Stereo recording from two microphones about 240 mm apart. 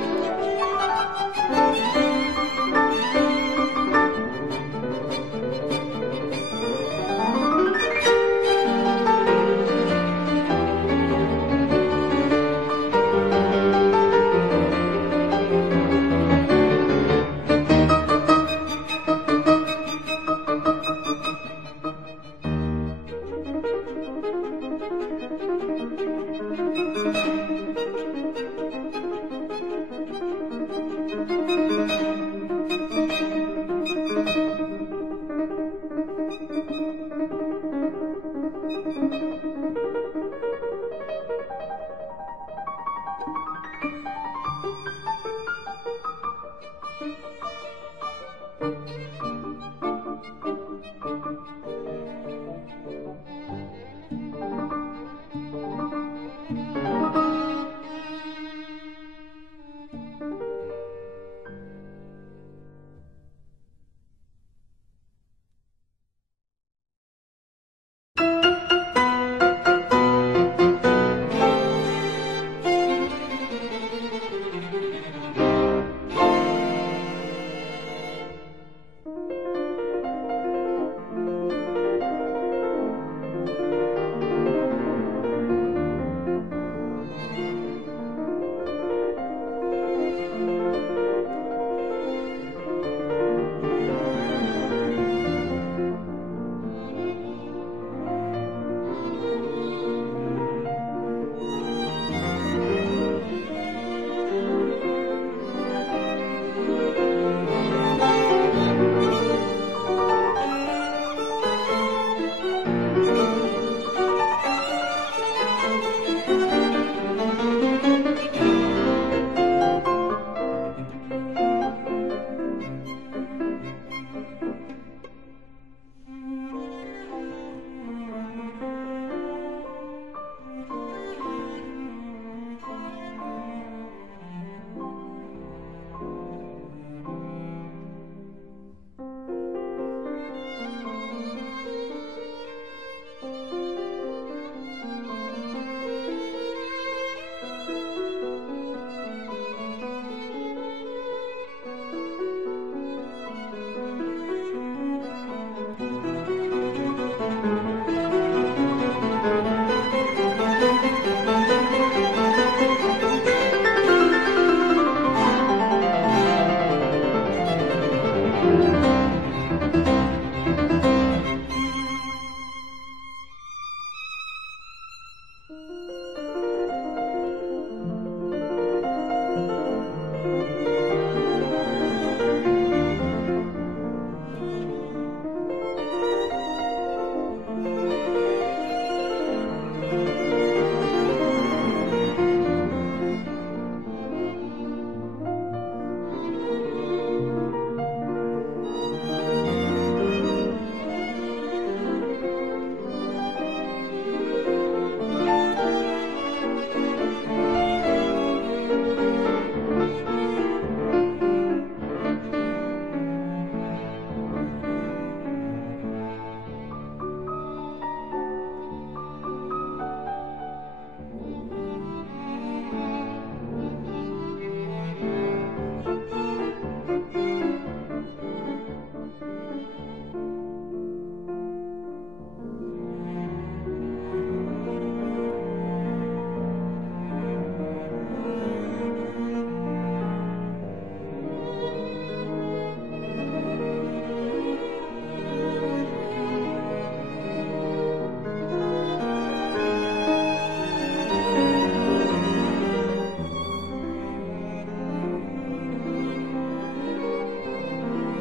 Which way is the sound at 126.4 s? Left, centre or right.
Left.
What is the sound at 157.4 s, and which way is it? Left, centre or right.
Music, centre.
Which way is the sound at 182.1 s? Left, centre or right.
Centre.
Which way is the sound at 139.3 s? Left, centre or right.
Centre.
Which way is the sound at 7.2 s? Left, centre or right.
Centre.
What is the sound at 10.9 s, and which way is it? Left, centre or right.
Music, centre.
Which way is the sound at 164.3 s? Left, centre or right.
Centre.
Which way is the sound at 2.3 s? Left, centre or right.
Centre.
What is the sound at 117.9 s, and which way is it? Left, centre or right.
Music, centre.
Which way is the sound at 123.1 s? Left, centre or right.
Centre.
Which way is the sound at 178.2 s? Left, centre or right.
Centre.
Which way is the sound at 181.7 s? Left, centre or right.
Centre.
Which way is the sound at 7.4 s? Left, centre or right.
Centre.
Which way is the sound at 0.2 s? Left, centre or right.
Centre.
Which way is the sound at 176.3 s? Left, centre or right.
Centre.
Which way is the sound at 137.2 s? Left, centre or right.
Left.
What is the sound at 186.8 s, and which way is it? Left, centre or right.
Music, centre.